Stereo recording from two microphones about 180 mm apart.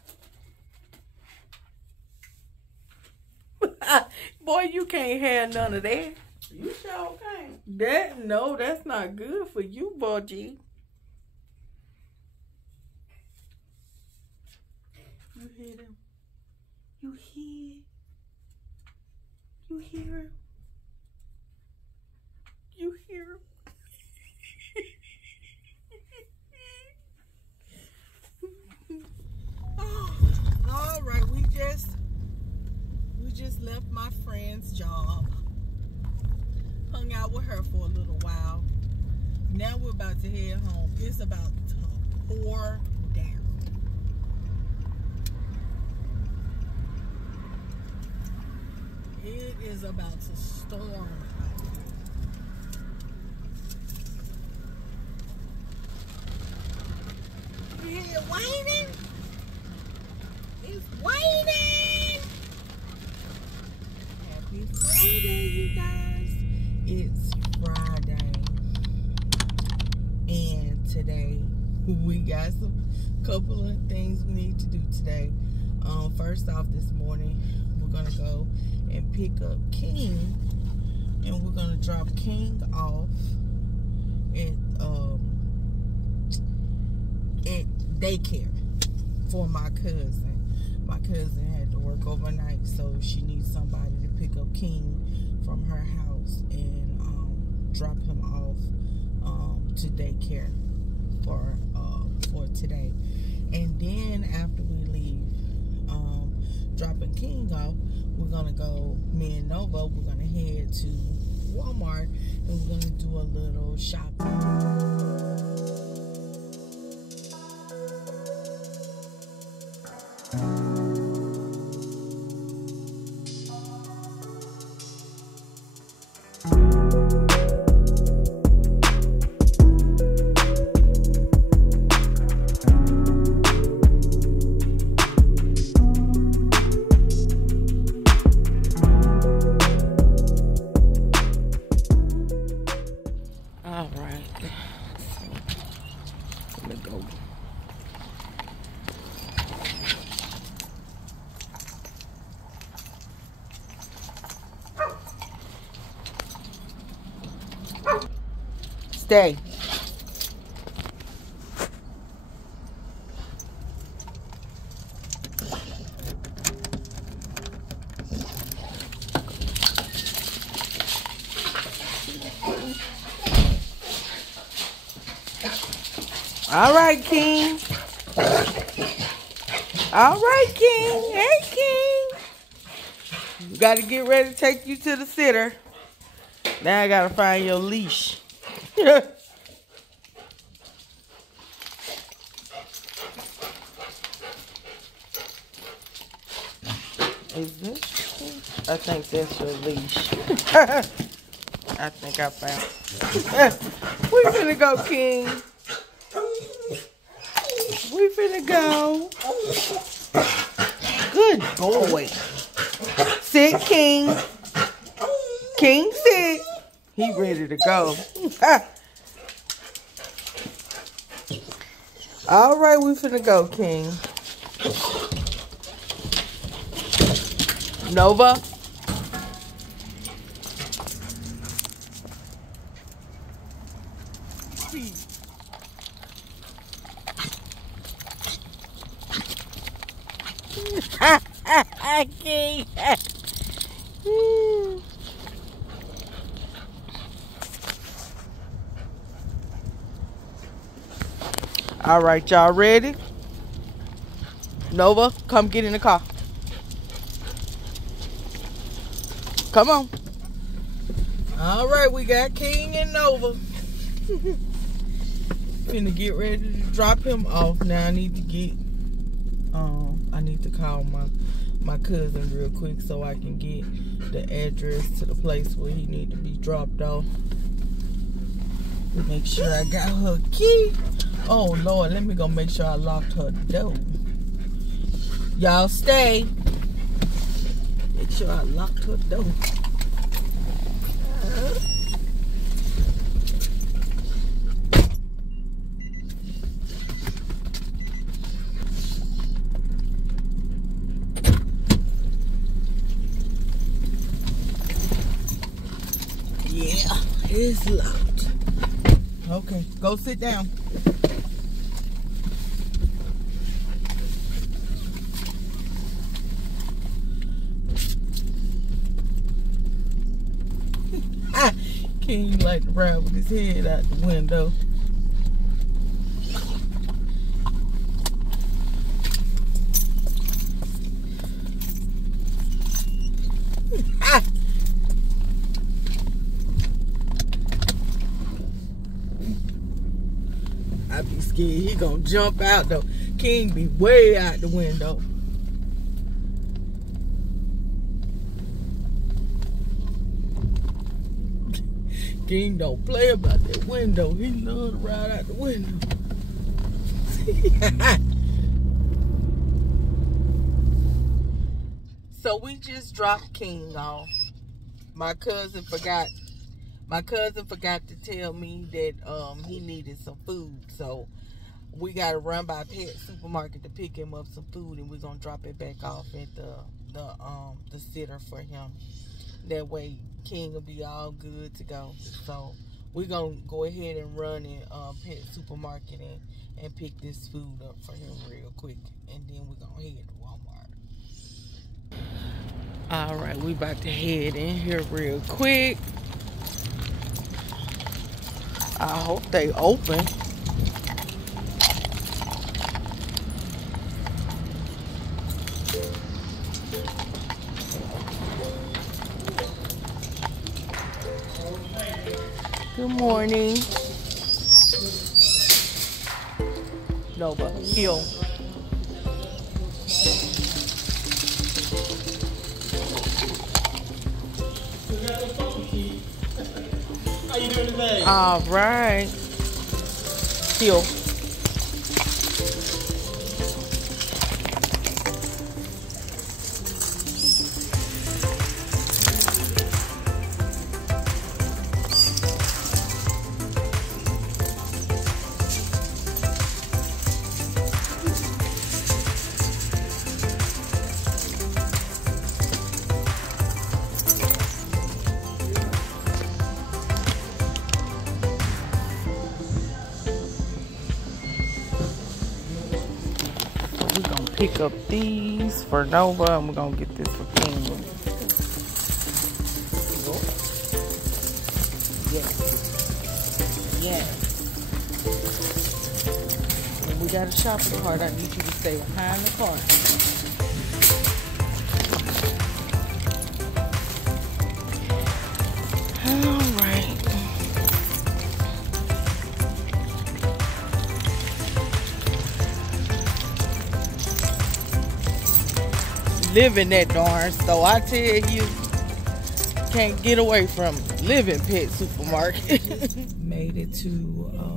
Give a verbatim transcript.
Boy, you can't have none of that. You sure can't. That, no, that's not good for you, Budgie. You hear him? You hear? You hear him? You hear him? All right, we just we just left my friend's job. Hung out with her for a little while. Now we're about to head home. It's about to pour down. It is about to storm out here. You hear it waiting? It's waiting. Happy Friday, you guys. It's Friday. And today we got some couple of things we need to do today. Um, first off, this morning we're gonna go and pick up King, and we're gonna drop King off at um at daycare for my cousin. My cousin had to work overnight, so she needs somebody to pick up King from her house and um, drop him off um, to daycare for uh, for today. And then after we leave, um, dropping King off, we're gonna go. Me and Nova, we're gonna head to Walmart and we're gonna do a little shopping. Stay. All right, King. All right, King. Hey, King. We got to get ready to take you to the sitter. Now I got to find your leash. Is this? I think that's your leash. I think I found. We finna go, King. We finna go. Good boy. Sit, King. King, sit. He ready to go. All right, we finna go, King. Nova. King. All right, y'all ready? Nova, come get in the car. Come on. All right, we got King and Nova. Finna get ready to drop him off. Now I need to get, um, I need to call my my cousin real quick so I can get the address to the place where he need to be dropped off. Make sure I got her key. Oh Lord, let me go make sure I locked her door. Y'all stay. Make sure I locked her door. Yeah, it's locked. Okay, go sit down. King like to ride with his head out the window. Ah. I be scared he gonna jump out though. King be way out the window. King don't play about that window. He love to ride out the window. So we just dropped King off. My cousin forgot. My cousin forgot to tell me that um he needed some food. So we gotta run by Pet Supermarket to pick him up some food, and we're gonna drop it back off at the the um the sitter for him. That way King will be all good to go. So we're gonna go ahead and run in um, Pet Supermarket and, and pick this food up for him real quick, and then we're gonna head to Walmart. All right, we about to head in here real quick. I hope they open. Good morning. Nova, heel. How you doing today? All right. Heel. Pick up these for Nova, and we're gonna get this for King. Yes. Yes. And we got a shopping cart. I need you to stay behind the cart. All right. Living that darn store, I tell you, can't get away from living Pet Supermarket. Made it to uh,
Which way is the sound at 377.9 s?
15° left (ahead or behind).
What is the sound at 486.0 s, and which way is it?
Music, 5° left (ahead or behind).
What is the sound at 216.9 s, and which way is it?
Speech, 5° left (ahead or behind).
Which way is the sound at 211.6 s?
5° left (ahead or behind).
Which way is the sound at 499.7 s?
25° left (ahead or behind).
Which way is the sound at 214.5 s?
Centre (ahead or behind).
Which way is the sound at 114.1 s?
Centre (ahead or behind).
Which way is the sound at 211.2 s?
5° left (ahead or behind).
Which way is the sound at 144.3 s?
5° left (ahead or behind).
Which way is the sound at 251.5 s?
15° left (ahead or behind).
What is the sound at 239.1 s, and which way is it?
Clip-clop, 20° left (ahead or behind).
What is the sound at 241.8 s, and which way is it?
Speech, 10° left (ahead or behind).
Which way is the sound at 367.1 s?
25° left (ahead or behind).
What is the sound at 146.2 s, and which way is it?
Boat, 10° left (ahead or behind).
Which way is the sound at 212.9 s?
5° left (ahead or behind).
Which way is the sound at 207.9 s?
Centre (ahead or behind).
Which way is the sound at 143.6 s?
Centre (ahead or behind).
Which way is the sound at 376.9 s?
25° left (ahead or behind).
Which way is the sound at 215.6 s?
Centre (ahead or behind).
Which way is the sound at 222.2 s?
25° right (ahead or behind).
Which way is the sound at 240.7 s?
5° right (ahead or behind).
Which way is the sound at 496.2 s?
10° left (ahead or behind).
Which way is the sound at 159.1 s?
20° left (ahead or behind).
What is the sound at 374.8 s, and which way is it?
Speech, 10° left (ahead or behind).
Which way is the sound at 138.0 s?
Centre (ahead or behind).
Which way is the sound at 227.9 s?
10° right (ahead or behind).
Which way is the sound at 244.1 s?
15° left (ahead or behind).